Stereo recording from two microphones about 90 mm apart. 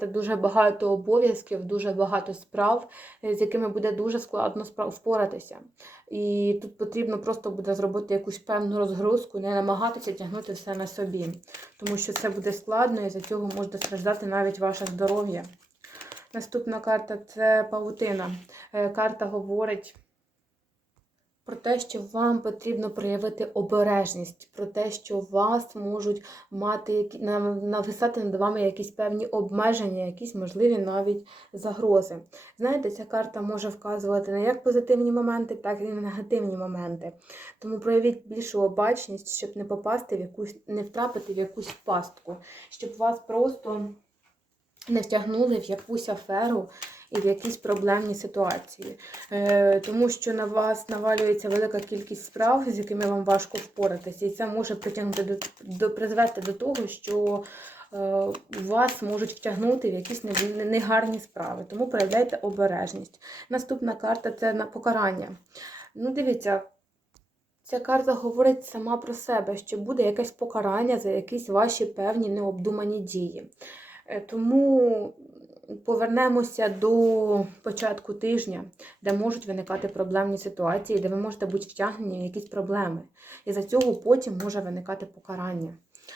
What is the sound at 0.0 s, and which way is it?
Speech, 20° right (ahead or behind).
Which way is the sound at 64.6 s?
40° right (ahead or behind).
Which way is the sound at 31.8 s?
30° right (ahead or behind).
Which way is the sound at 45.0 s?
60° right (ahead or behind).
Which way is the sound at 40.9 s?
50° right (ahead or behind).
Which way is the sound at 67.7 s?
20° right (ahead or behind).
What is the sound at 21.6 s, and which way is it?
Speech, 55° right (ahead or behind).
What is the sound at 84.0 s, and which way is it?
Speech, 40° right (ahead or behind).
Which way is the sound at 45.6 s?
60° right (ahead or behind).